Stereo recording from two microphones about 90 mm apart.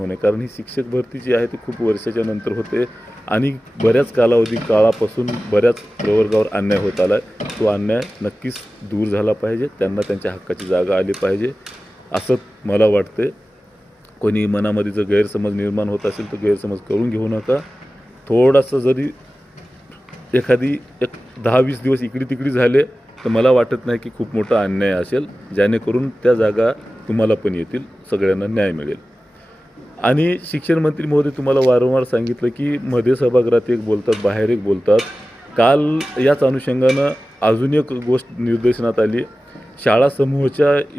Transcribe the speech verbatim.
होणे, कारण ही शिक्षक भरती जी आहे ती खूप वर्षाच्या नंतर होते आणि बऱ्याच कालावधी काळापासून बऱ्याच प्रवर्गावर अन्याय होत आला आहे. तो अन्याय नक्कीच दूर झाला पाहिजे, त्यांना त्यांच्या हक्काची जागा आली पाहिजे असं मला वाटते. कोणी मनामध्ये जर गैरसमज निर्माण होत असेल तर गैरसमज करून घेऊ नका. थोडासा जरी एखादी एक दहा वीस दिवस इकडे तिकडे झाले तर मला वाटत नाही की खूप मोठा अन्याय असेल, जेणेकरून त्या जागा तुम्हाला पण येतील, सगळ्यांना न्याय मिळेल. आणि शिक्षण मंत्री महोदय तुम्हाला वारंवार सांगितलं की मध्ये सभागृहात एक बोलतात, बाहेर एक बोलतात. काल याच अनुषंगानं अजून एक गोष्ट निर्देशनात आली. शाळा समूहाच्या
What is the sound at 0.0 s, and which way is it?
Speech, 20° left (ahead or behind).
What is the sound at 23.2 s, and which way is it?
Speech, 5° left (ahead or behind).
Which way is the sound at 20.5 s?
20° left (ahead or behind).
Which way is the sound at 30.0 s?
15° left (ahead or behind).